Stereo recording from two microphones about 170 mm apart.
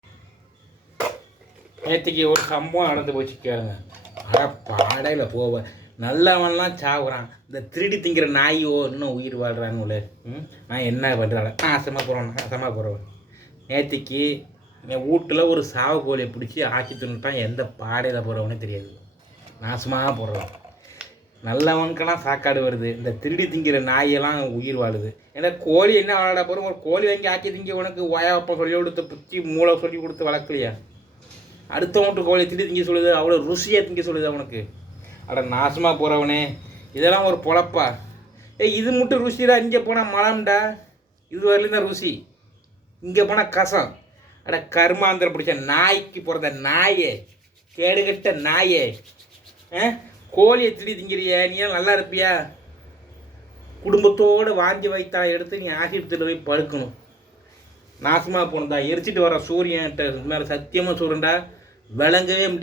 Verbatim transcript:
நேற்றுக்கு ஒரு சம்பவம் நடந்து போச்சு கேளுங்க. அட பாடையில் போவேன் நல்லவன்லாம் சாகுறான், இந்த திருடி திங்கிற நாயோ இன்னும் உயிர் வாழ்கிறான்னு. ம் நான் என்ன பண்ணுறேன், ஆசமாக போகிறோம் ஆசமாக போகிறவன். நேற்றுக்கு என் வீட்டில் ஒரு சாவ கோழியை பிடிச்சி ஆக்கி தின்னுட்டான். எந்த பாடையில் போகிறவனே தெரியாது, நாசமாக போடுறவன். நல்லவனுக்கெல்லாம் சாக்காடு வருது, இந்த திருடி திங்கிற நாயெல்லாம் உயிர் வாழுது. ஏன்னா கோழி என்ன விளையாட போகிறோம், ஒரு கோழி வாங்கி ஆக்கி திங்க உனக்கு ஓயாப்பா சொல்லி கொடுத்து புத்தி மூளை சொல்லி கொடுத்து வளர்க்கலையா? அடுத்தவன்ட்டு கோழி திருடி திங்க சொல்லுது, அவ்வளோ ருசியாக திங்க சொல்லுது அவனுக்கு. அட நாசமாக போகிறவனே, இதெல்லாம் ஒரு பொழப்பா? ஏ இது மட்டும் ருசிடா, இங்கே போனால் மலம்டா, இது வரலையும் தான் ருசி, இங்கே போனால் கசம். அட கருமாந்திரம் பிடிச்ச நாய்க்கு பிறந்த நாயே, கேடுகட்ட நாயே, கோழியை திருடி திங்கிறிய நீ நல்லா இருப்பியா? குடும்பத்தோடு வாங்கி வைத்தா எடுத்து நீ ஆசிரியத்தில் போய் படுக்கணும். நாசமாக போகணுந்தா, எரிச்சிட்டு வர சூரியன்ட்ட மேலே சத்தியமாக சூரியன்டா விளங்கவே முடியும்.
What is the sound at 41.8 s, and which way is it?
Speech, 15° left (ahead or behind).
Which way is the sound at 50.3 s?
15° left (ahead or behind).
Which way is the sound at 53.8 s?
20° left (ahead or behind).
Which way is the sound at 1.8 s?
15° left (ahead or behind).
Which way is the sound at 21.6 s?
15° left (ahead or behind).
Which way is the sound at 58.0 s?
15° left (ahead or behind).